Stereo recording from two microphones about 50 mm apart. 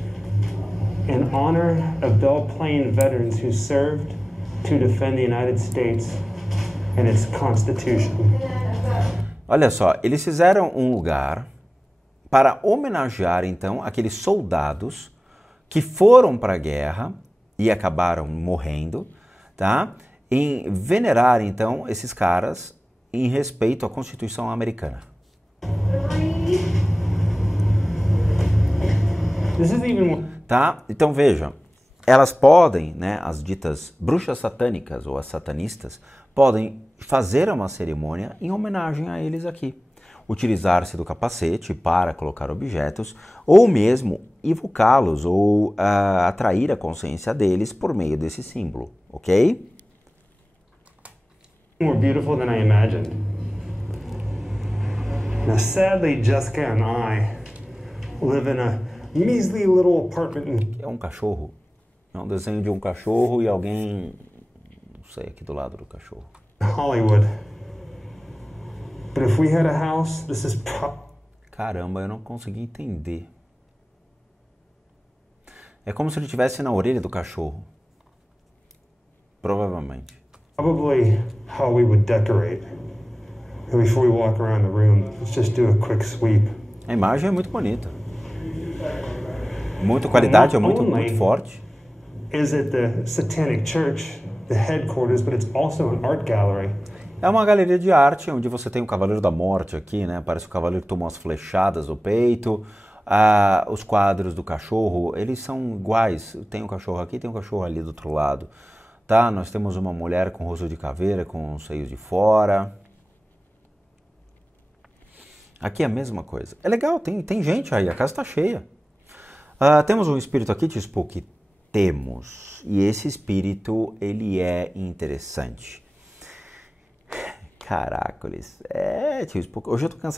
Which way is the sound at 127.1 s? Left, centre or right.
Centre.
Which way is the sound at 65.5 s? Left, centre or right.
Right.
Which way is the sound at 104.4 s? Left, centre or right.
Centre.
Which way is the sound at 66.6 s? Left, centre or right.
Centre.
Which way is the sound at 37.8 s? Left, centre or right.
Right.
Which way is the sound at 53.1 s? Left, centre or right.
Centre.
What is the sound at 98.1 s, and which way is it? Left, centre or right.
Speech, centre.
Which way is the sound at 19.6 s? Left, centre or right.
Right.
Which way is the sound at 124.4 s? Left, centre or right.
Centre.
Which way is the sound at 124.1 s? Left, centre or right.
Right.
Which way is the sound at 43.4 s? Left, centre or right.
Centre.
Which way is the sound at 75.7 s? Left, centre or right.
Centre.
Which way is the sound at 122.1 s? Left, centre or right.
Right.